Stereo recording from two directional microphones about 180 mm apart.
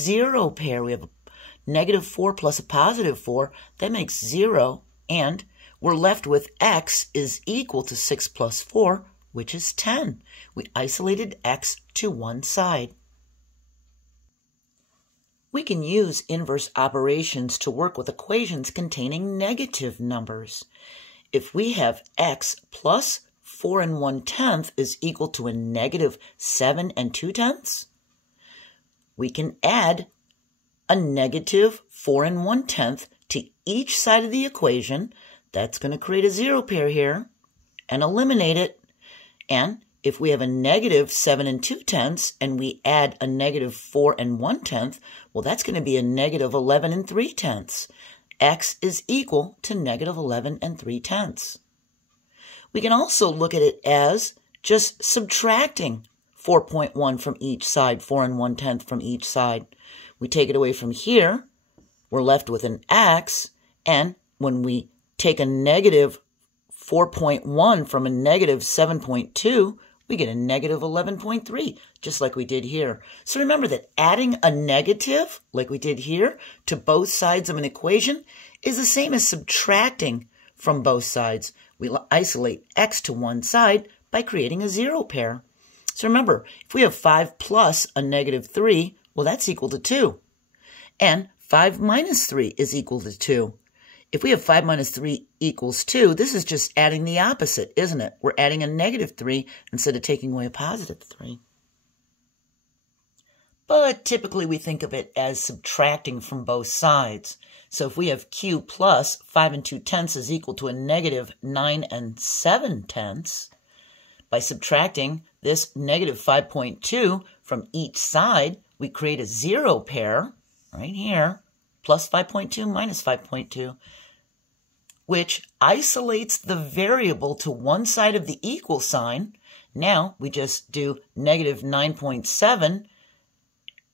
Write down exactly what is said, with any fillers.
zero pair. We have a negative four plus a positive four. That makes zero. And we're left with x is equal to six plus four, which is ten. We isolated x to one side. We can use inverse operations to work with equations containing negative numbers. If we have x plus four and one tenth is equal to a negative seven and two tenths, we can add a negative four and one tenth to each side of the equation. That's going to create a zero pair here and eliminate it. And if we have a negative seven and two tenths and we add a negative four and one tenth, well, that's going to be a negative eleven and three tenths. X is equal to negative eleven and three tenths. We can also look at it as just subtracting four point one from each side, four and one tenth from each side. We take it away from here, we're left with an x, and when we take a negative four point one from a negative seven point two, we get a negative eleven point three, just like we did here. So remember that adding a negative, like we did here, to both sides of an equation is the same as subtracting from both sides. We isolate x to one side by creating a zero pair. So remember, if we have five plus a negative three, well, that's equal to two. And five minus three is equal to two. If we have five minus three equals two, this is just adding the opposite, isn't it? We're adding a negative three instead of taking away a positive three. But typically we think of it as subtracting from both sides. So if we have q plus five and two tenths is equal to a negative nine and seven tenths, by subtracting this negative five point two from each side, we create a zero pair right here, plus five point two minus five point two, which isolates the variable to one side of the equal sign. Now we just do negative nine point seven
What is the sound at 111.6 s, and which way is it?
Speech, 30° left (ahead or behind).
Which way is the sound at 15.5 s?
35° left (ahead or behind).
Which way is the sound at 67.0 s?
35° left (ahead or behind).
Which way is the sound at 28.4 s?
40° left (ahead or behind).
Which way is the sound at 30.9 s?
40° left (ahead or behind).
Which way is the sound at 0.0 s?
45° left (ahead or behind).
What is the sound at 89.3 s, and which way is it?
Speech, 45° left (ahead or behind).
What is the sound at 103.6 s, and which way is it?
Speech, 40° left (ahead or behind).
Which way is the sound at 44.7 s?
40° left (ahead or behind).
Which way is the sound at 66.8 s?
35° left (ahead or behind).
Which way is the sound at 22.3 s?
40° left (ahead or behind).